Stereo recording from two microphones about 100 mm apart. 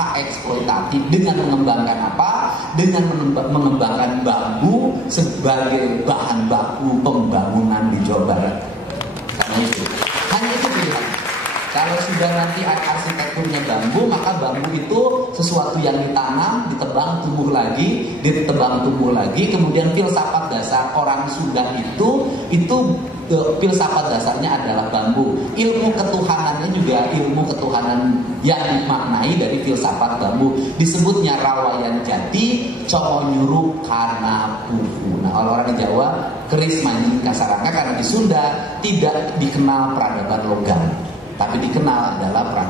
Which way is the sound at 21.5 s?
55° right (ahead or behind).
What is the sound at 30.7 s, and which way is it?
A man's voice, 55° right (ahead or behind).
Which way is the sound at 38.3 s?
55° right (ahead or behind).